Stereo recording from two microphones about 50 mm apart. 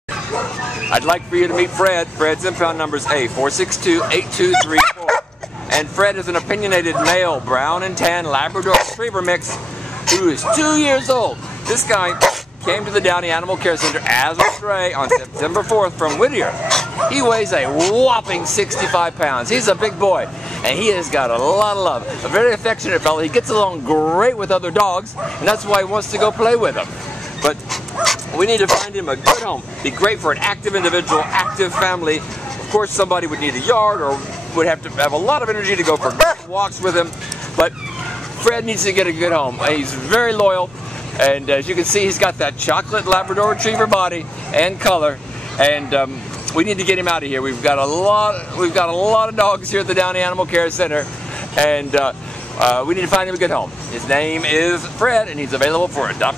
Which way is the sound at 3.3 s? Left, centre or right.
Centre.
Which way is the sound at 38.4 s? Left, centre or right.
Centre.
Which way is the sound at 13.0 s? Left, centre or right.
Centre.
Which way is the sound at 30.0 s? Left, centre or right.
Left.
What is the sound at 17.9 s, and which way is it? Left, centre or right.
Speech, centre.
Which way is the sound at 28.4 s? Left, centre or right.
Left.